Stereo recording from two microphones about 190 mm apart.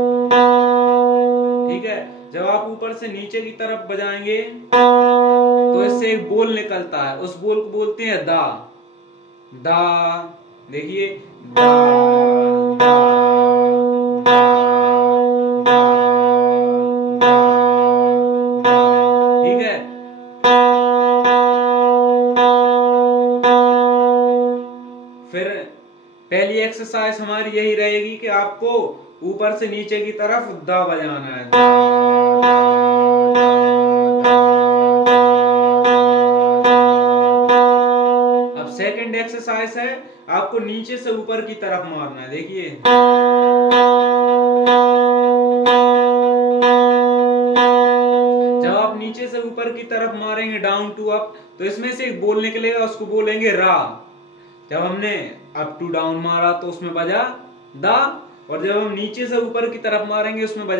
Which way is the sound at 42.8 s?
35° right (ahead or behind).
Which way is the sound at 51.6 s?
60° left (ahead or behind).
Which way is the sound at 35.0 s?
35° right (ahead or behind).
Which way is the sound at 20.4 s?
35° right (ahead or behind).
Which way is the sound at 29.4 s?
55° left (ahead or behind).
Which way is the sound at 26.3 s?
60° left (ahead or behind).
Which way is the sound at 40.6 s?
60° left (ahead or behind).